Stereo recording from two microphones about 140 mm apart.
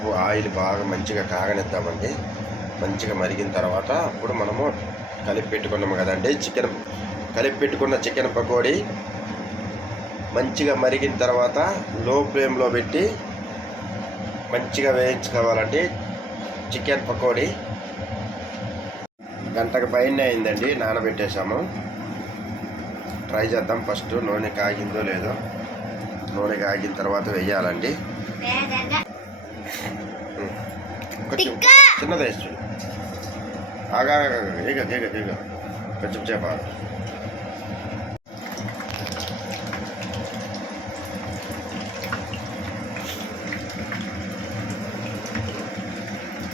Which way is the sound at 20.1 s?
10° right (ahead or behind).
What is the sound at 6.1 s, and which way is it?
A man's voice, centre (ahead or behind).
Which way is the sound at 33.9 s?
Centre (ahead or behind).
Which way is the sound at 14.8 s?
5° right (ahead or behind).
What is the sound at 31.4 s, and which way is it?
Children playing, 55° left (ahead or behind).